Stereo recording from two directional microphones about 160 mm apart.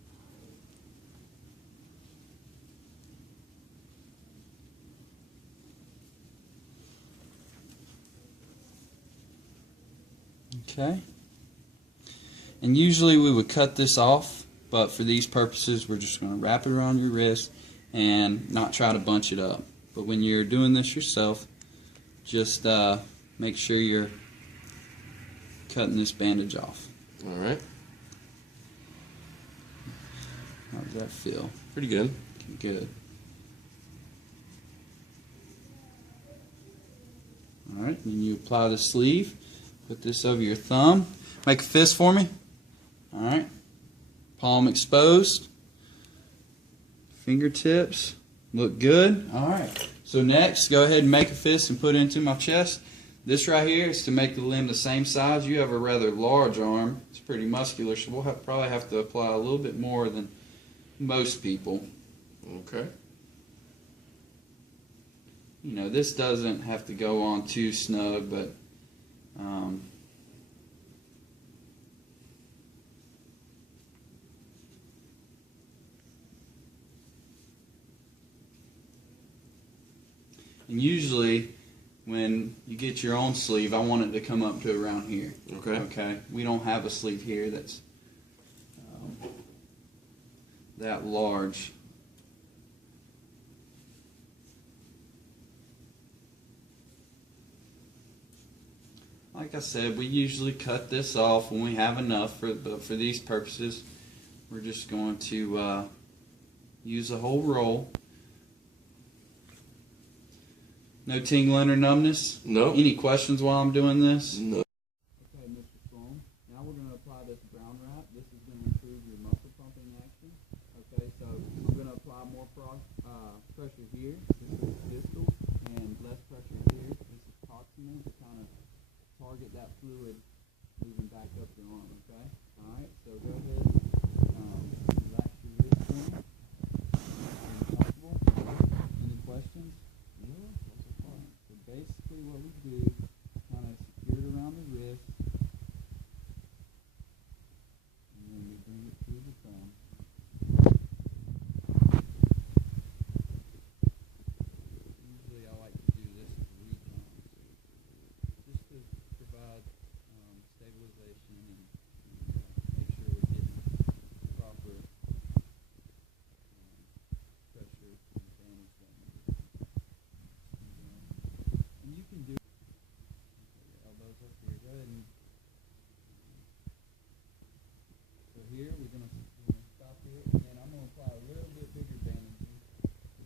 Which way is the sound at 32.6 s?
40° left (ahead or behind).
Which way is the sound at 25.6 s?
35° left (ahead or behind).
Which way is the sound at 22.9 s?
35° left (ahead or behind).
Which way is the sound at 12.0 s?
35° left (ahead or behind).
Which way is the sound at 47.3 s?
15° left (ahead or behind).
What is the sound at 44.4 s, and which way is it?
Speech, 35° left (ahead or behind).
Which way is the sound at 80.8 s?
25° left (ahead or behind).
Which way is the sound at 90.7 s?
20° left (ahead or behind).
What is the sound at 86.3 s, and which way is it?
Speech, 20° left (ahead or behind).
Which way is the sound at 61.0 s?
20° left (ahead or behind).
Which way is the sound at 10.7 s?
35° left (ahead or behind).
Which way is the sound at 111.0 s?
20° left (ahead or behind).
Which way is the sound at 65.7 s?
20° left (ahead or behind).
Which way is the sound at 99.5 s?
20° left (ahead or behind).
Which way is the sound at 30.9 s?
40° left (ahead or behind).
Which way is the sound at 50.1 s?
40° left (ahead or behind).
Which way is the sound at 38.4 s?
40° left (ahead or behind).